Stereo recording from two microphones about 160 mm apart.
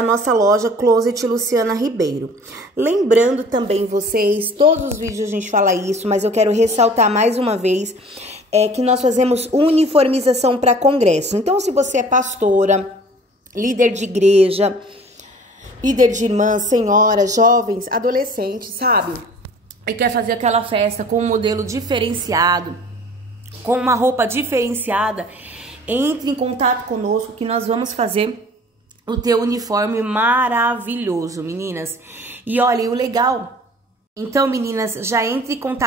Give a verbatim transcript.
a nossa loja Closet Luciana Ribeiro. Lembrando também vocês, todos os vídeos a gente fala isso, mas eu quero ressaltar mais uma vez, é que nós fazemos uniformização para congresso. Então, se você é pastora, líder de igreja, líder de irmãs, senhoras, jovens, adolescentes, sabe? E quer fazer aquela festa com um modelo diferenciado, com uma roupa diferenciada, entre em contato conosco que nós vamos fazer o teu uniforme maravilhoso, meninas. E olha, o legal... Então, meninas, já entre em contato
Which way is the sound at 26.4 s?
40° right (ahead or behind).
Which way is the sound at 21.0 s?
50° right (ahead or behind).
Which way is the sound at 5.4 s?
50° right (ahead or behind).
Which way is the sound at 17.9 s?
60° right (ahead or behind).